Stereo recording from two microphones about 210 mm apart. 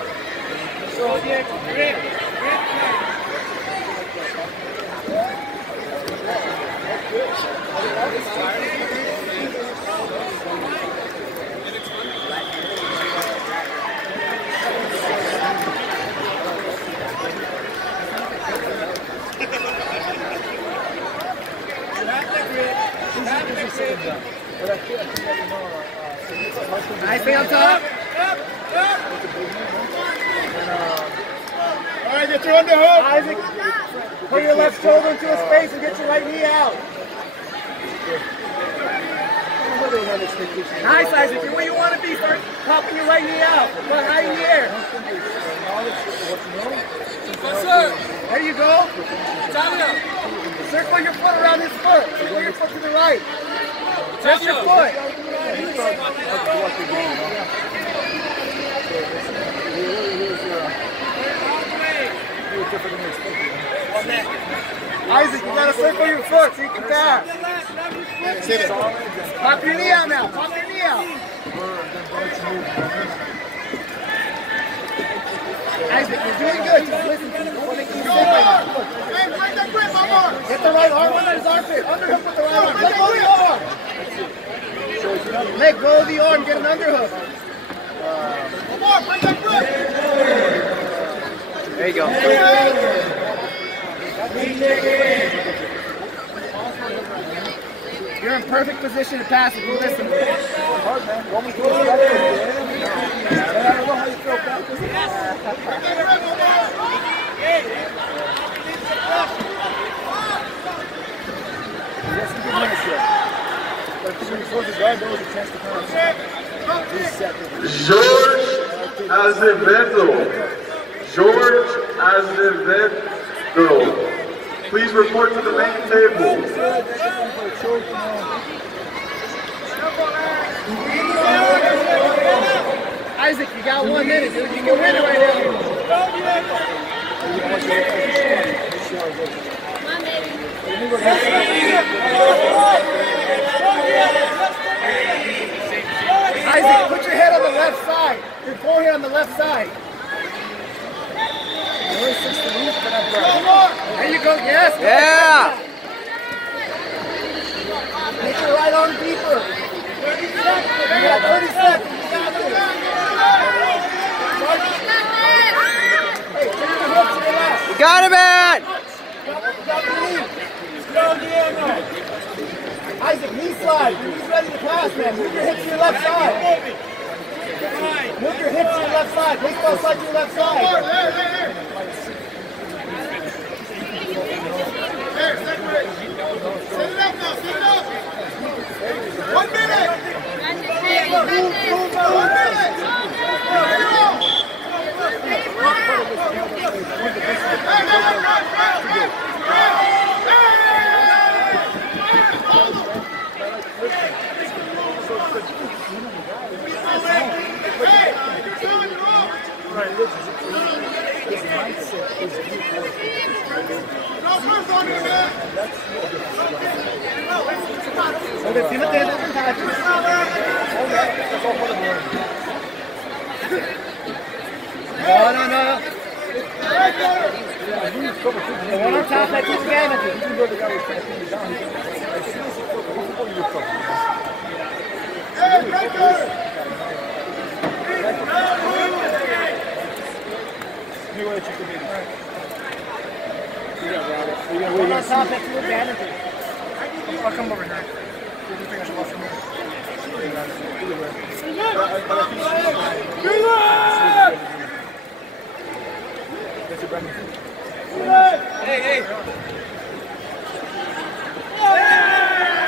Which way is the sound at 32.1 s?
45° right (ahead or behind).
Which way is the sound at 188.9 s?
Centre (ahead or behind).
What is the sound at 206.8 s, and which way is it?
Chatter, 70° left (ahead or behind).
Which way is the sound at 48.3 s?
50° left (ahead or behind).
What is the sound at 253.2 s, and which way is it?
A man's voice, 20° left (ahead or behind).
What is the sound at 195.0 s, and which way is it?
Chatter, centre (ahead or behind).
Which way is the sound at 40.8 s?
50° left (ahead or behind).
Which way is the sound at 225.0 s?
Centre (ahead or behind).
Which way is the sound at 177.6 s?
Centre (ahead or behind).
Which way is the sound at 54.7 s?
50° left (ahead or behind).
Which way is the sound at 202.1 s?
70° left (ahead or behind).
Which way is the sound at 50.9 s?
55° left (ahead or behind).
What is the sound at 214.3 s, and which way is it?
Speech, 65° left (ahead or behind).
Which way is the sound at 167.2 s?
Centre (ahead or behind).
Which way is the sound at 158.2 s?
Centre (ahead or behind).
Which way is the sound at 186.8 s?
Centre (ahead or behind).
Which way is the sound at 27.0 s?
45° left (ahead or behind).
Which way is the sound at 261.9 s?
15° left (ahead or behind).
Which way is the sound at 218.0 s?
Centre (ahead or behind).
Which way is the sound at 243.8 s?
Centre (ahead or behind).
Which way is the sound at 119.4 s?
Centre (ahead or behind).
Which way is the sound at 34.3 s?
45° left (ahead or behind).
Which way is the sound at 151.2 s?
Centre (ahead or behind).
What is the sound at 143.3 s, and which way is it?
Chatter, centre (ahead or behind).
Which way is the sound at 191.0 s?
Centre (ahead or behind).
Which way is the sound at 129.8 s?
Centre (ahead or behind).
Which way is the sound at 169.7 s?
Centre (ahead or behind).